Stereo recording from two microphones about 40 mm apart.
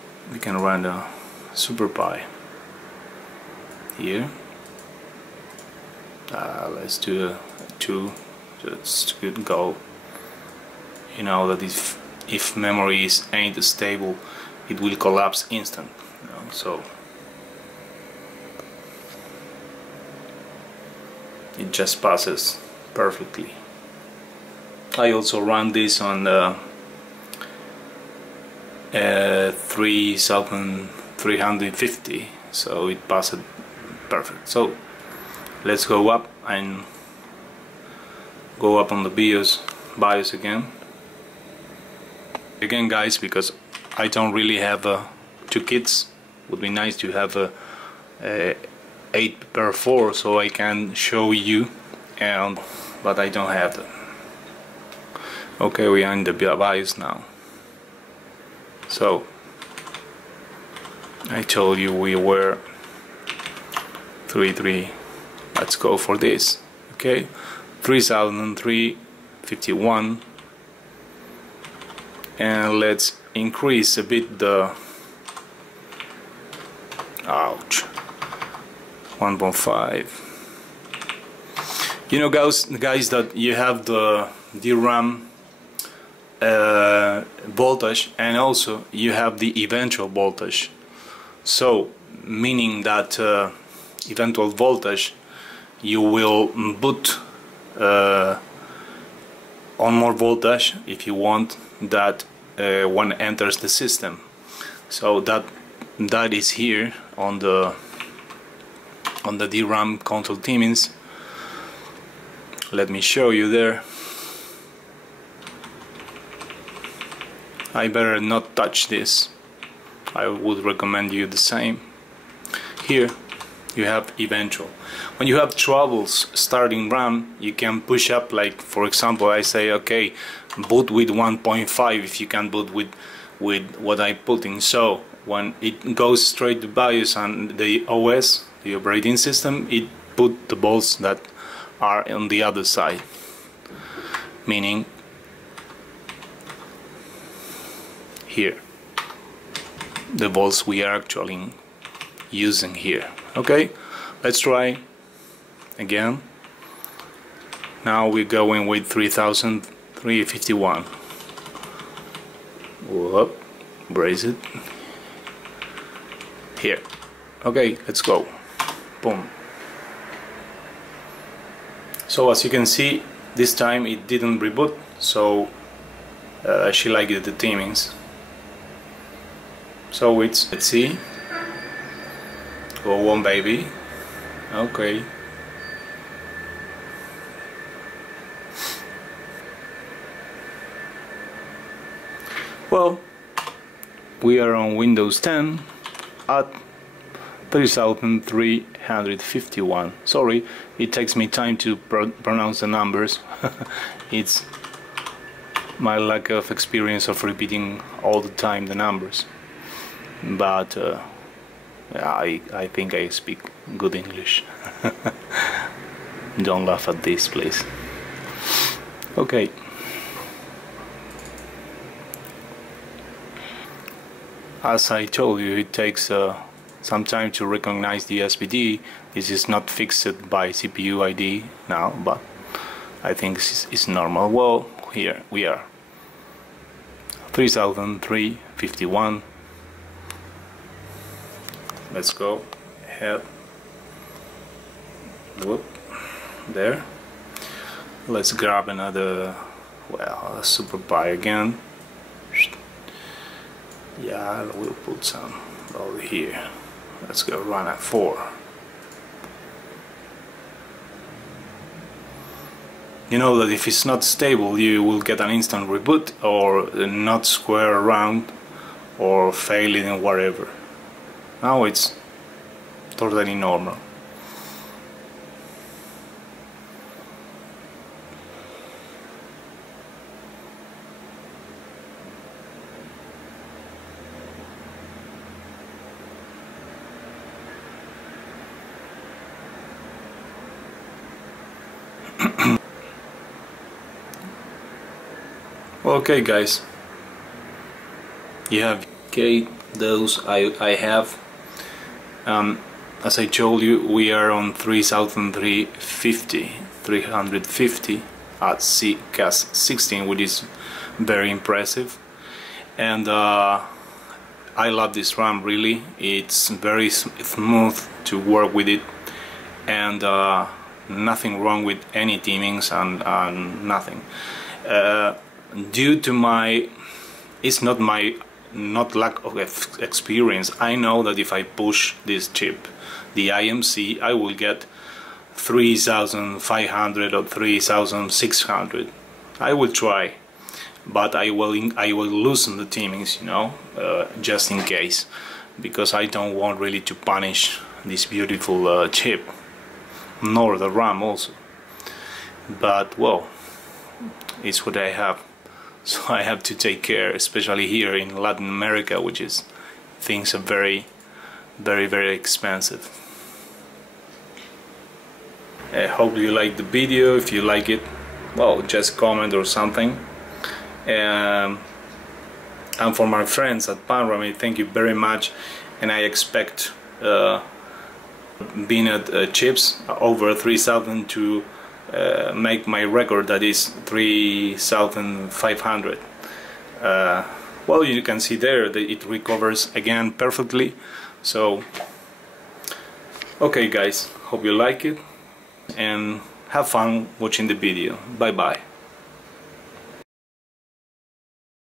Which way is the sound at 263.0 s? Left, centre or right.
Centre.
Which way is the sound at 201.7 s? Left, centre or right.
Centre.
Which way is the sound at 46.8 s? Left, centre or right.
Centre.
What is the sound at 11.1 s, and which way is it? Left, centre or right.
Speech, centre.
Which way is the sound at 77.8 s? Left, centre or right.
Centre.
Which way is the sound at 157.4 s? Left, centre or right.
Centre.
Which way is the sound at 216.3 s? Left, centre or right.
Centre.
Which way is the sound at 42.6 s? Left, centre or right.
Centre.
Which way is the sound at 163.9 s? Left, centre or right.
Centre.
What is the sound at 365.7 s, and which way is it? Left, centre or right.
Speech, centre.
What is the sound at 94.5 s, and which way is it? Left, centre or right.
Speech, centre.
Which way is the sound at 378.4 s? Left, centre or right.
Centre.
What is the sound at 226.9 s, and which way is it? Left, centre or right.
Speech, left.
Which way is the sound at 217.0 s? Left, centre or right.
Left.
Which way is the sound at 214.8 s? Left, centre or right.
Left.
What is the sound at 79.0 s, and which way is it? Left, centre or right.
Speech, centre.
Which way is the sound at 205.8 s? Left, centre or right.
Centre.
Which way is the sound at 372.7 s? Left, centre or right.
Centre.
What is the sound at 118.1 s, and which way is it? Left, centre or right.
Speech, centre.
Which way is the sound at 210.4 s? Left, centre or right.
Centre.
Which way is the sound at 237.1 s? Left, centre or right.
Left.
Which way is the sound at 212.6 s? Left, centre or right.
Centre.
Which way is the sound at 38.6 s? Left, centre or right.
Centre.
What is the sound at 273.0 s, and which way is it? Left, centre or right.
Speech, centre.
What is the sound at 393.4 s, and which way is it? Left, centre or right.
Speech, centre.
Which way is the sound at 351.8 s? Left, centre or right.
Centre.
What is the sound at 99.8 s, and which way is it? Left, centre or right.
Speech, centre.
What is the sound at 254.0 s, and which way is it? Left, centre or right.
Speech, centre.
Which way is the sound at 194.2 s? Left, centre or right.
Left.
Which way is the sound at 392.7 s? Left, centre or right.
Centre.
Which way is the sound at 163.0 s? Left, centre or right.
Centre.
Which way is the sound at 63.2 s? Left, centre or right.
Centre.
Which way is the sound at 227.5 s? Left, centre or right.
Centre.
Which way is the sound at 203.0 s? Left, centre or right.
Left.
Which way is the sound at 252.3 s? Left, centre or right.
Centre.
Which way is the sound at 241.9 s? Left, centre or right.
Centre.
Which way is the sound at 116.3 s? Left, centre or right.
Centre.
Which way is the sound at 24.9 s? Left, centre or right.
Centre.